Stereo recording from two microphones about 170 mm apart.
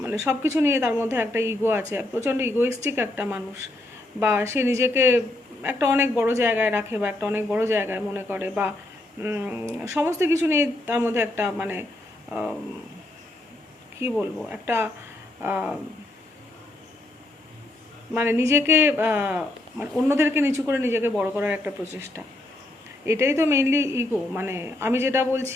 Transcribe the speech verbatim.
মানে সব কিছু নিয়ে তার মধ্যে একটা ইগো আছে, প্রচণ্ড ইগোইস্টিক একটা মানুষ, বা সে নিজেকে একটা অনেক বড় জায়গায় রাখে বা একটা অনেক বড় জায়গায় মনে করে, বা সমস্ত কিছু নিয়ে তার মধ্যে একটা মানে কি বলবো একটা মানে নিজেকে মানে অন্যদেরকে নিচু করে নিজেকে বড় করার একটা প্রচেষ্টা, এটাই তো মেইনলি ইগো। মানে আমি যেটা বলছি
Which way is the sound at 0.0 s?
15° right (ahead or behind).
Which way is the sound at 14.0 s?
15° right (ahead or behind).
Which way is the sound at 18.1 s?
15° right (ahead or behind).